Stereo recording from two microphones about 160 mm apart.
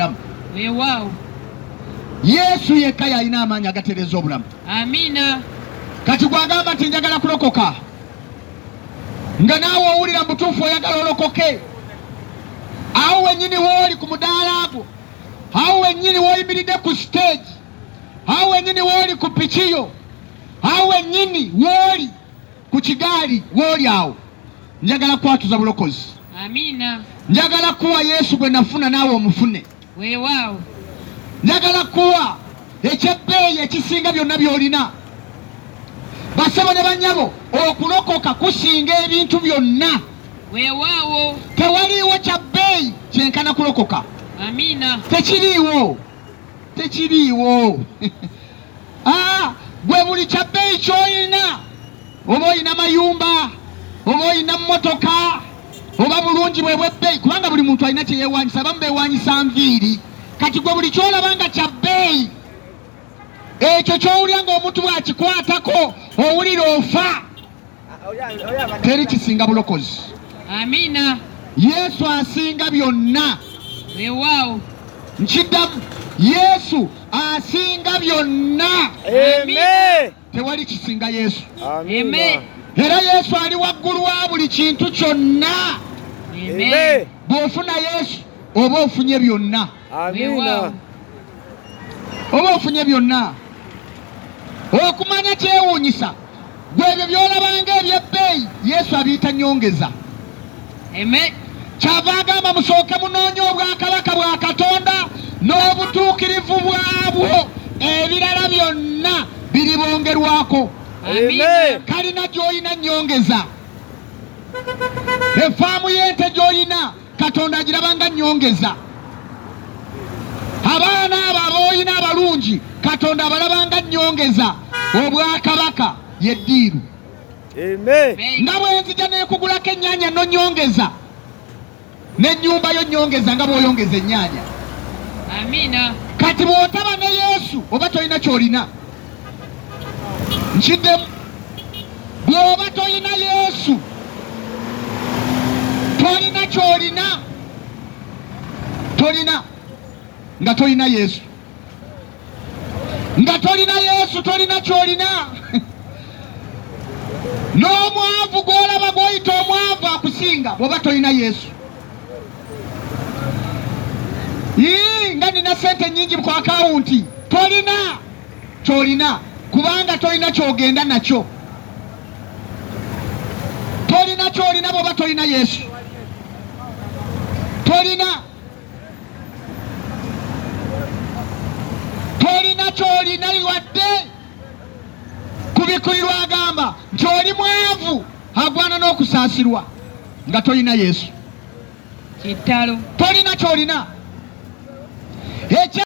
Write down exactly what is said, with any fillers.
Weewaawo. Yesu yekka yalina amaanyi agatereeza obulamu. Amiina. Kati gwagamba nti njagala kulokoka nga naawe owulira mutuufu oyagala olokoke, awo wennyini wooli ku mudaala gwo, awo wennyini woyimiridde ku stage, awo wennyini wooli ku pikiyo, awo wennyini wooli ku kigaali wooli awo, njagala kwatuza bulokozi. Amiina. Njagala kuwa Yesu gwe nafuna naawe omufune. Weewaawo. Njagala kuwa ekyebbeeyi ekisinga byonna by'olina. Basebo ne banyabo, okulokoka kusinga ebintu byonna. Weewaawo. Tewaliiwo kyabbeeyi kyenkana kulokoka. Amiina. Tekiriiwo. Tekiriiwo. Ah, gwe buli kyabbeeyi ky'olina, oba olina mayumba, oba olina mmotoka, oba bulungi bwe bwebbeeyi, kubanga buli muntu alina kye yeewanyisa, abamu beewanyisa nviiri. Kati gwe buli ky'olabanga kyabbeeyi, ekyo ky'owulira ng'omuntu bw'akikwatako owulira ofa. Teri kisinga bulokozi. Amiina. Yesu asinga byonna. Weewaawo. Nkiddamu, Yesu asinga byonna. Amen. Tewali kisinga Yesu. Amen. Era Yesu ali waggulu wa buli kintu kyonna. Amen. Bw'ofuna Yesu oba ofunye byonna. Amiina. Oba ofunye byonna. Okumanya kyewuunyisa, gwe ebyo by'olabanga ebyebbeeyi Yesu abiyita nnyongeza. Amen. Kyava agamba musooke munoonye obwakabaka bwa Katonda n'obutuukirivu bwabwo, ebirala byonna biribongerwako. Amen. Kalina gy'olina nnyongeza. Efaamu y'ente gy'olina Katonda agirabanga nnyongeza. Abaana abo ab'olina abalungi Katonda abalabanga nnyongeza. Obwakabaka yeddiiru. Amen. Nga bwe nzija n'ekugulako ennyaanya no nnyongeza, n'ennyumba yo nnyongeza nga bw'oyongeza ennyaanya. Amiina. Kati bw'otaba ne Yesu oba tolina ky'olina. Nkiddemu, bw'oba tolina Yesu tolina ky'olina. Tolina nga tolina Yesu. Nga tolina Yesu tolina ky'olina. N'omwavu gw'olaba gw'oyita omwavu akusinga bw'oba tolina Yesu. Ii, nga nina sente nnyingi ku akawunti, tolina ky'olina kubanga tolina ky'ogenda nakyo. Tolina ky'olina bw'oba tolina Yesu. Tolina. Tolina ky'olina wadde kubikulirwa agamba nti oli mwavu agwana n'okusaasirwa nga tolina Yesu. Kitalo. Tolina ky'olina.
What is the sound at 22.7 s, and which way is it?
A man's voice, 30° left (ahead or behind).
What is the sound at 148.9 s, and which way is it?
Speech, 30° left (ahead or behind).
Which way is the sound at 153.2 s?
30° left (ahead or behind).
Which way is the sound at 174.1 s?
30° left (ahead or behind).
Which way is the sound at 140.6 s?
30° left (ahead or behind).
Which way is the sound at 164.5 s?
30° left (ahead or behind).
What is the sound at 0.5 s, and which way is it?
A man's voice, 30° left (ahead or behind).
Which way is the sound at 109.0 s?
30° left (ahead or behind).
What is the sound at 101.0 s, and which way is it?
A man's voice, 30° left (ahead or behind).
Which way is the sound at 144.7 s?
50° right (ahead or behind).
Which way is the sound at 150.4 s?
30° left (ahead or behind).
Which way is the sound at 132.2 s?
30° left (ahead or behind).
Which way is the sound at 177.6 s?
30° left (ahead or behind).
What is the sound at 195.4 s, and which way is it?
Speech, 30° left (ahead or behind).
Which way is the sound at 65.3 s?
30° left (ahead or behind).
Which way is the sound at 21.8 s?
30° left (ahead or behind).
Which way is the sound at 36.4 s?
30° left (ahead or behind).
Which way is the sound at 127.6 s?
40° left (ahead or behind).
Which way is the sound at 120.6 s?
30° left (ahead or behind).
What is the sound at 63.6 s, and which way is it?
A man's voice, 30° left (ahead or behind).